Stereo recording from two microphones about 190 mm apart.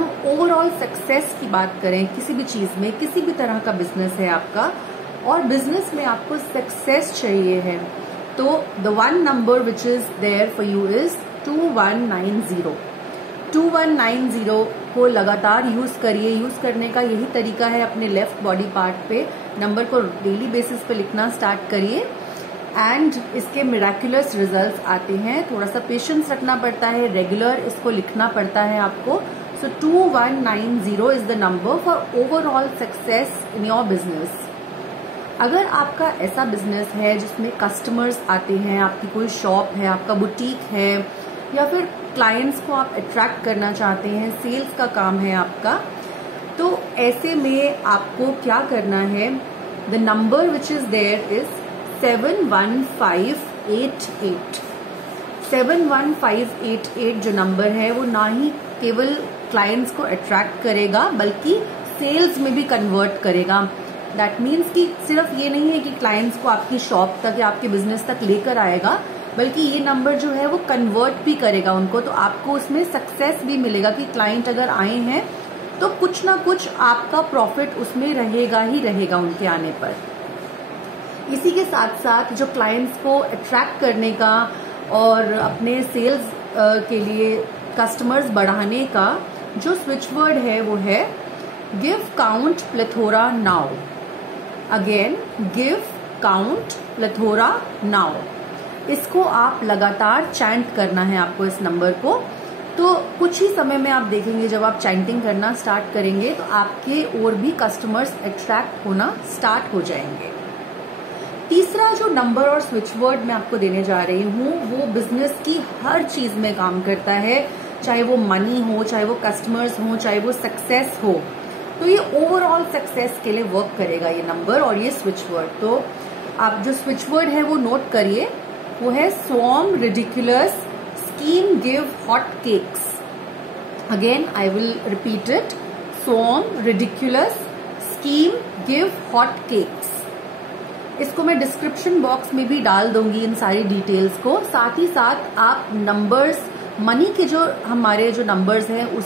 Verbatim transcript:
Overall success की बात करें किसी भी चीज में, किसी भी तरह का बिजनेस है आपका और बिजनेस में आपको सक्सेस चाहिए है, तो the one number which is there for you is to one nine zero. To one nine zero को लगातार यूज करिए। यूज करने का यही तरीका है, अपने लेफ्ट बॉडी पार्ट पे नंबर को डेली बेसिस पे लिखना स्टार्ट करिए एंड इसके मिराकुलस रिजल्ट्स आते हैं। थोड़ा सा पेशेंस रखना पड़ता है, रेगुलर इसको लिखना पड़ता है आपको। सो to one nine zero is the number for overall success in your business. अगर आपका ऐसा बिजनेस है जिसमें कस्टमर्स आते हैं, आपकी कोई शॉप है, आपका बुटीक है या फिर क्लाइंट्स को आप अट्रैक्ट करना चाहते हैं, सेल्स का काम है आपका, तो ऐसे में आपको क्या करना है, the number which is there is seven one five eight eight. Seven one five eight eight जो नंबर है वो ना ही केवल क्लाइंट्स को अट्रैक्ट करेगा बल्कि सेल्स में भी कन्वर्ट करेगा। दैट मीन्स कि सिर्फ ये नहीं है कि क्लाइंट्स को आपकी शॉप तक या आपके बिजनेस तक लेकर आएगा, बल्कि ये नंबर जो है वो कन्वर्ट भी करेगा उनको। तो आपको उसमें सक्सेस भी मिलेगा कि क्लाइंट अगर आए हैं तो कुछ ना कुछ आपका प्रॉफिट उसमें रहेगा ही रहेगा उनके आने पर। इसी के साथ साथ जो क्लाइंट्स को अट्रैक्ट करने का और अपने सेल्स के लिए कस्टमर्स बढ़ाने का जो स्विच वर्ड है वो है give count plethora now. Again give count plethora now. इसको आप लगातार चैंट करना है आपको इस नंबर को। तो कुछ ही समय में आप देखेंगे जब आप चैंटिंग करना स्टार्ट करेंगे तो आपके और भी कस्टमर्स अट्रैक्ट होना स्टार्ट हो जाएंगे। तीसरा जो नंबर और स्विच वर्ड मैं आपको देने जा रही हूँ वो बिजनेस की हर चीज में काम करता है, चाहे वो मनी हो, चाहे वो कस्टमर्स हो, चाहे वो सक्सेस हो। तो ये ओवरऑल सक्सेस के लिए वर्क करेगा ये नंबर और ये स्विच वर्ड। तो आप जो स्विच वर्ड है वो नोट करिए, वो है swarm ridiculous scheme give hot cakes. Again I will repeat it, swarm ridiculous scheme give hot cakes. इसको मैं डिस्क्रिप्शन बॉक्स में भी डाल दूंगी इन सारी डिटेल्स को। साथ ही साथ आप नंबर्स, मनी के जो हमारे जो नंबर्स हैं उस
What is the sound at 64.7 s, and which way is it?
A woman's voice, 15° left (ahead or behind).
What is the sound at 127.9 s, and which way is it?
A woman's voice, 15° left (ahead or behind).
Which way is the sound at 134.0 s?
15° left (ahead or behind).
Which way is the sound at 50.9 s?
15° left (ahead or behind).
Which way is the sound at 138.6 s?
15° left (ahead or behind).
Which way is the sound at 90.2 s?
15° left (ahead or behind).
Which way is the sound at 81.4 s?
15° left (ahead or behind).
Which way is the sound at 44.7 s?
15° left (ahead or behind).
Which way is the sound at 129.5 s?
15° left (ahead or behind).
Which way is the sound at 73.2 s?
15° left (ahead or behind).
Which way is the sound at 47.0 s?
15° left (ahead or behind).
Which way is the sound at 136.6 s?
15° left (ahead or behind).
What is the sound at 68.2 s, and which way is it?
A woman's voice, 15° left (ahead or behind).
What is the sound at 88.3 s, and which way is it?
A woman's voice, 15° left (ahead or behind).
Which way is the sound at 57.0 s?
15° left (ahead or behind).